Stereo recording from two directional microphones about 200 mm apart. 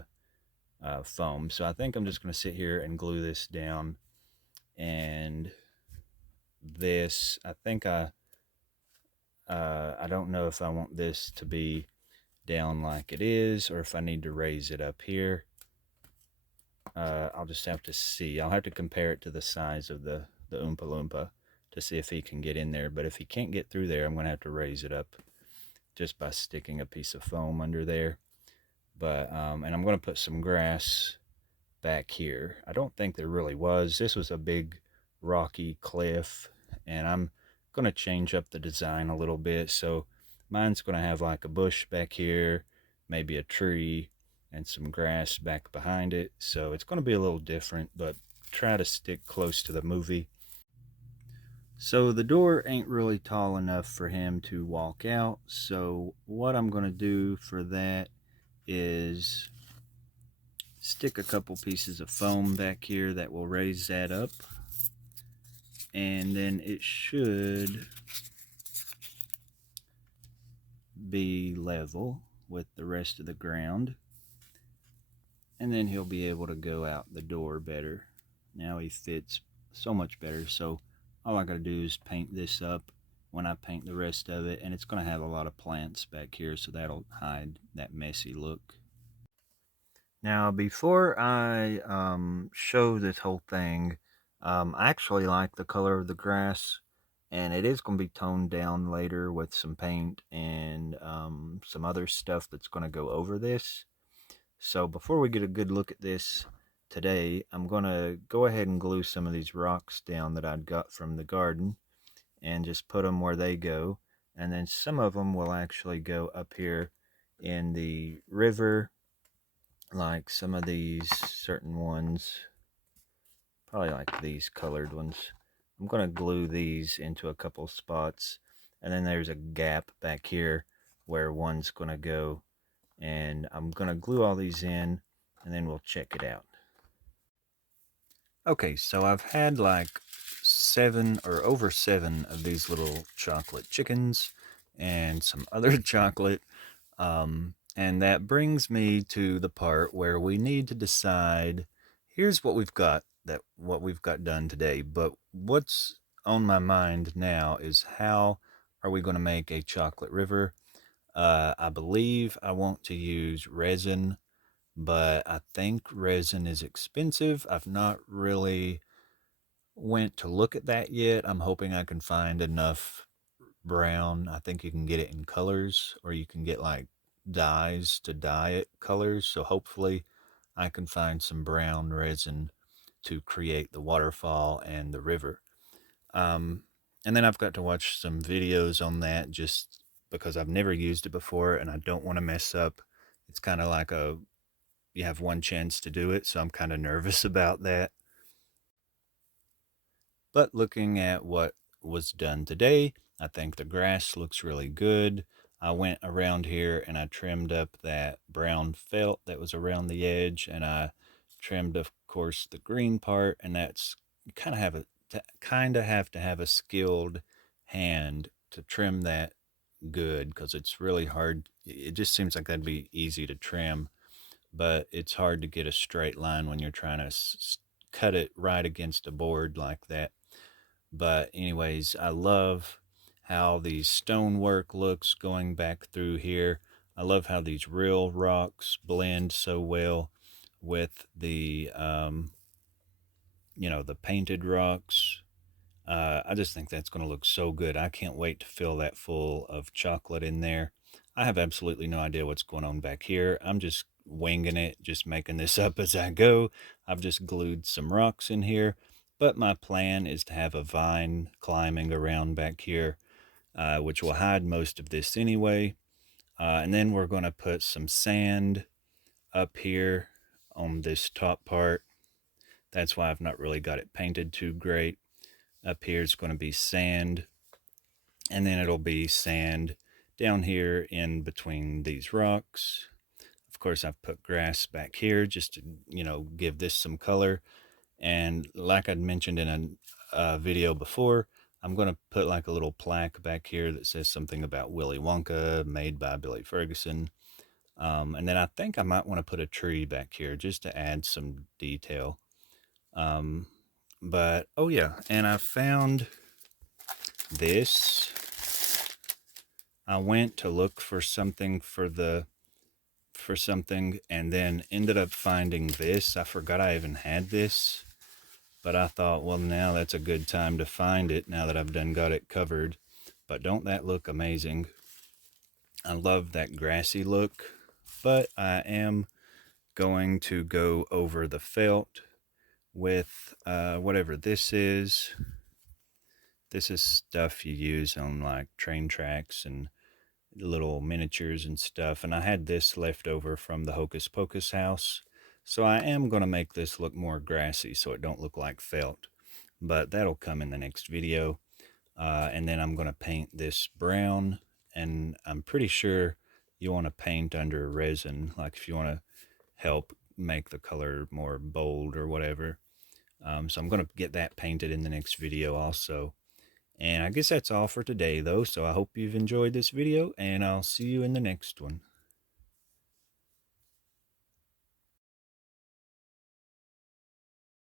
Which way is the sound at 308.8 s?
20° right (ahead or behind).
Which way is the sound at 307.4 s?
40° right (ahead or behind).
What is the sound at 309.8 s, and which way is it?
Speech, 40° right (ahead or behind).